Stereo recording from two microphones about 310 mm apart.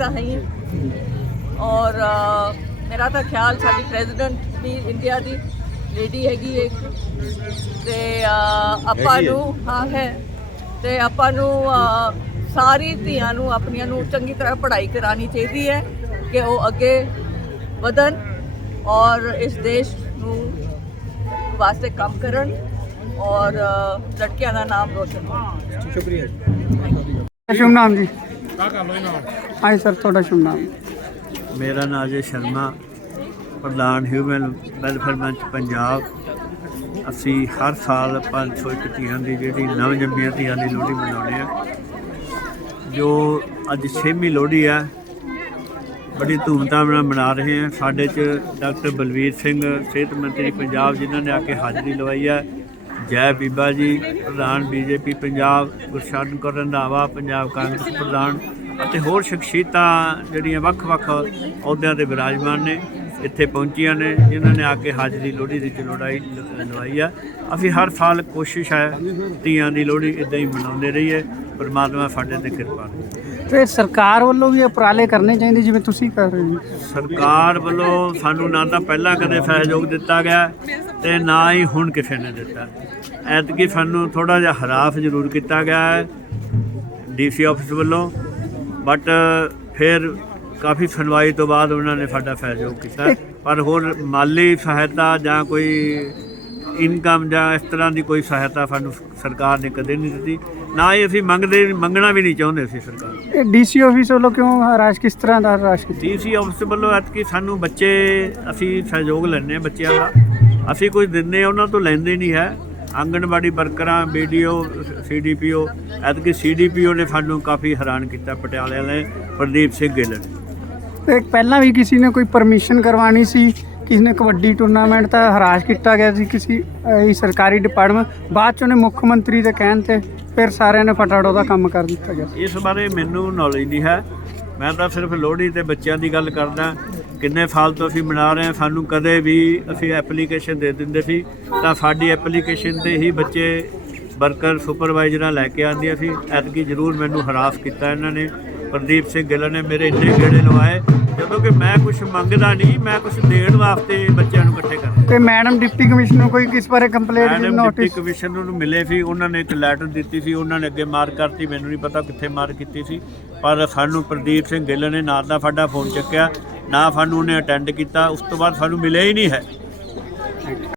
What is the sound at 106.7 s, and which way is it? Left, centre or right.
A man's voice, centre.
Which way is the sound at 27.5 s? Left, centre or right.
Centre.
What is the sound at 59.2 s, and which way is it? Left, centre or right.
Speech, centre.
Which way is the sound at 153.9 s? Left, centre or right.
Left.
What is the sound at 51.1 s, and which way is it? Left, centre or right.
Speech, centre.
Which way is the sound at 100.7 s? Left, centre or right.
Centre.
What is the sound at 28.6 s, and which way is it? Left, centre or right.
Speech, left.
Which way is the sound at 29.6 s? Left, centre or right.
Centre.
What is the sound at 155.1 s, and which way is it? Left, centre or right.
A man's voice, centre.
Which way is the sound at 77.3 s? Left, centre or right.
Centre.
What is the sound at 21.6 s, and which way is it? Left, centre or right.
Speech, centre.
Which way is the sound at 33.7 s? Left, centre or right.
Centre.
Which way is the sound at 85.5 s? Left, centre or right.
Centre.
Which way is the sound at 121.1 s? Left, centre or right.
Centre.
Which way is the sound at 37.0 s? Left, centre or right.
Centre.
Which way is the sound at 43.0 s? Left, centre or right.
Centre.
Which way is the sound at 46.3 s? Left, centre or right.
Centre.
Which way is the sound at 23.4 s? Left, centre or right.
Centre.